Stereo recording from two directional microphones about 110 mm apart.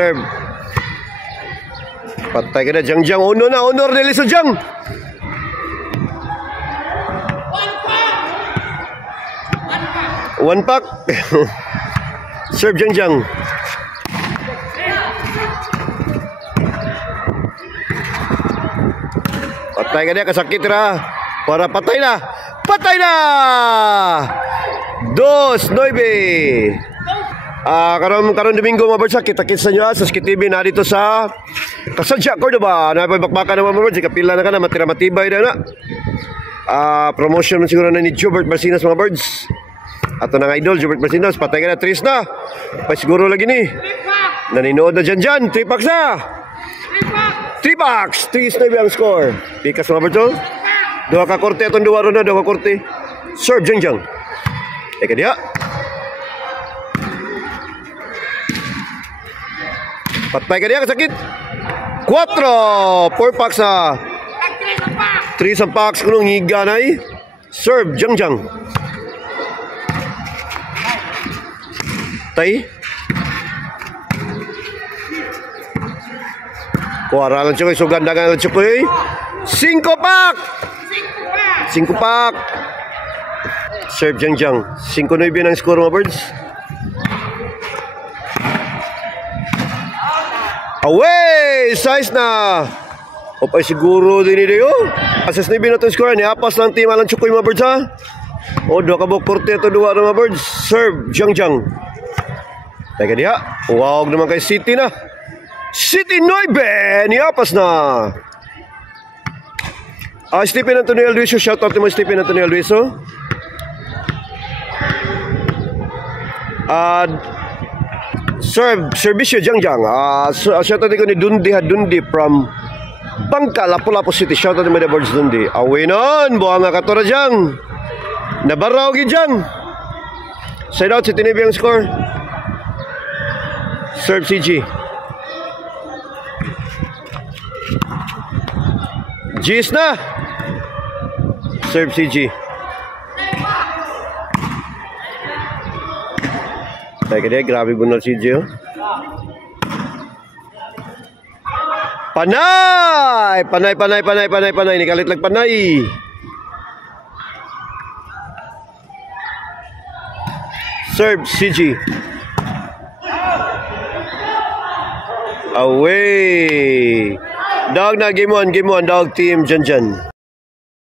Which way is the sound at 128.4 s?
5° right (ahead or behind).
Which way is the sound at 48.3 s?
40° right (ahead or behind).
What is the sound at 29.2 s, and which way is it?
Speech, 30° left (ahead or behind).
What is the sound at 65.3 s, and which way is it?
A man's voice, 10° left (ahead or behind).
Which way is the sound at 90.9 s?
5° left (ahead or behind).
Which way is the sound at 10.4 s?
5° right (ahead or behind).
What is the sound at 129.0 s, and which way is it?
Speech, 20° right (ahead or behind).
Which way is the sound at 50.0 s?
5° right (ahead or behind).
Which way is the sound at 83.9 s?
Centre (ahead or behind).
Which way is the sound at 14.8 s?
20° left (ahead or behind).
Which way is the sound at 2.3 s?
5° left (ahead or behind).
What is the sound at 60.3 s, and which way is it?
Speech, 5° right (ahead or behind).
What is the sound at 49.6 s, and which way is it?
Speech, 25° right (ahead or behind).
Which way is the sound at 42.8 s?
Centre (ahead or behind).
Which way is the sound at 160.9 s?
Centre (ahead or behind).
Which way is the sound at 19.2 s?
25° right (ahead or behind).